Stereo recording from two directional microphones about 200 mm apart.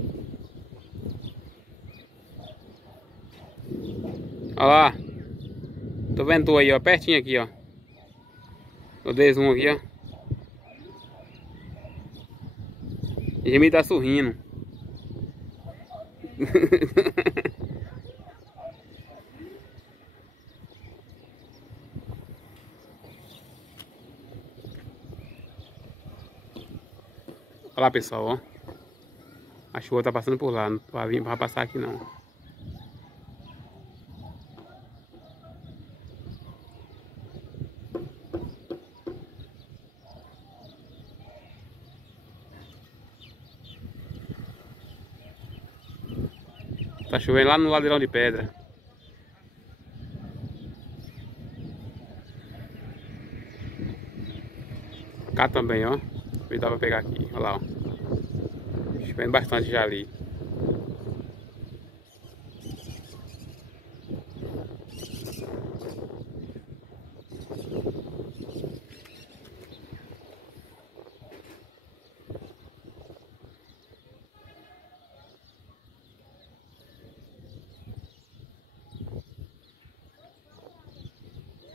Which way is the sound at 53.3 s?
55° right (ahead or behind).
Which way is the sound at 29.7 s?
Centre (ahead or behind).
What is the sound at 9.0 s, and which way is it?
Speech, 5° right (ahead or behind).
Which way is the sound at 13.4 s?
5° right (ahead or behind).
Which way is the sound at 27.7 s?
Centre (ahead or behind).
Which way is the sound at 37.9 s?
15° left (ahead or behind).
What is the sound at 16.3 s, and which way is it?
Speech, 5° right (ahead or behind).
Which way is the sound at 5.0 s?
35° left (ahead or behind).